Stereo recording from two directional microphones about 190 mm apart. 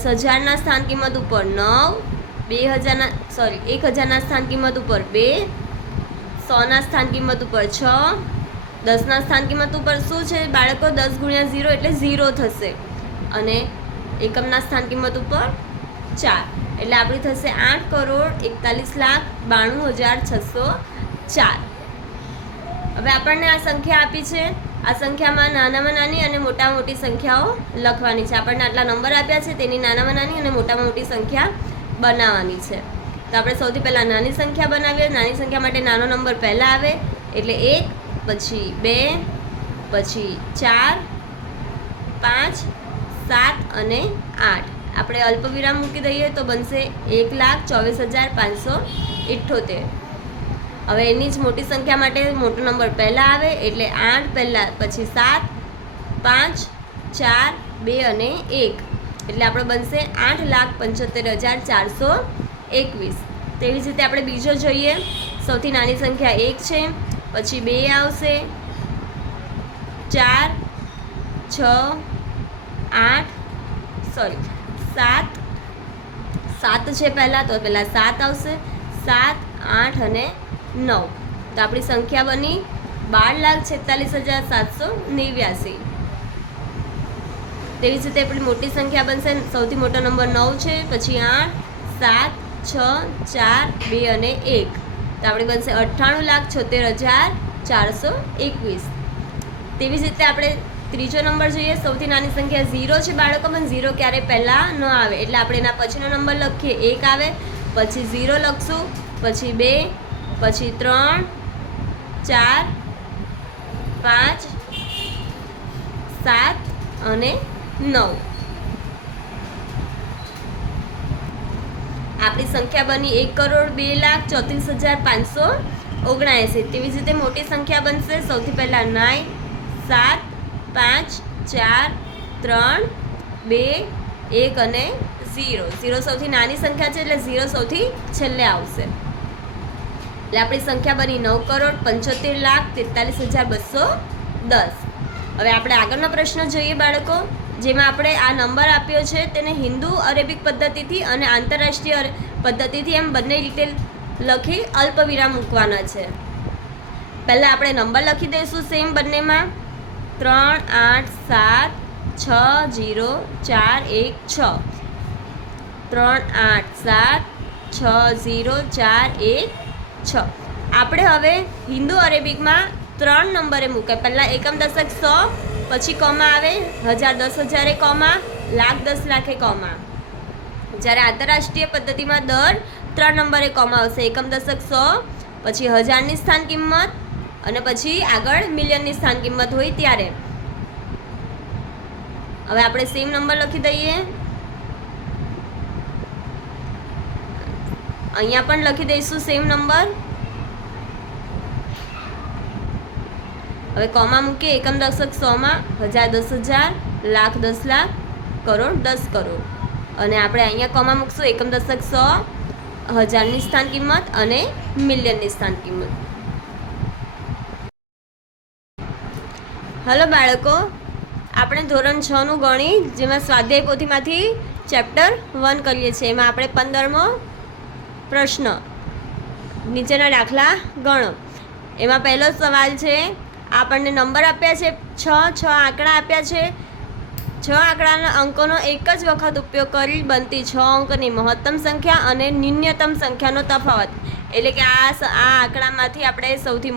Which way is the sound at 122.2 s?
55° right (ahead or behind).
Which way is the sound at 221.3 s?
60° right (ahead or behind).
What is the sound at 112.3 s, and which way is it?
A woman's voice, 60° right (ahead or behind).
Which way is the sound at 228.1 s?
55° right (ahead or behind).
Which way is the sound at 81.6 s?
60° right (ahead or behind).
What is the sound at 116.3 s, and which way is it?
A woman's voice, 60° right (ahead or behind).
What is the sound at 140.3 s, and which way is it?
A woman's voice, 55° right (ahead or behind).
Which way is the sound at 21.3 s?
55° right (ahead or behind).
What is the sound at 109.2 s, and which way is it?
A woman's voice, 60° right (ahead or behind).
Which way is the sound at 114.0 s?
60° right (ahead or behind).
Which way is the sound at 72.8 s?
60° right (ahead or behind).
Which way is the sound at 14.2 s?
60° right (ahead or behind).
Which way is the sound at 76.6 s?
60° right (ahead or behind).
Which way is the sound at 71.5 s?
65° right (ahead or behind).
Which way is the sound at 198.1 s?
60° right (ahead or behind).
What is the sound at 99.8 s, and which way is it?
A woman's voice, 60° right (ahead or behind).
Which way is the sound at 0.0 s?
65° right (ahead or behind).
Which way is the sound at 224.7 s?
55° right (ahead or behind).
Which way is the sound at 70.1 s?
60° right (ahead or behind).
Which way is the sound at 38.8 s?
60° right (ahead or behind).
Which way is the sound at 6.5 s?
65° right (ahead or behind).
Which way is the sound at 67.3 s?
60° right (ahead or behind).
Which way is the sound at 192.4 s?
60° right (ahead or behind).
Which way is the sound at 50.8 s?
60° right (ahead or behind).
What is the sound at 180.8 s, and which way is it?
A woman's voice, 55° right (ahead or behind).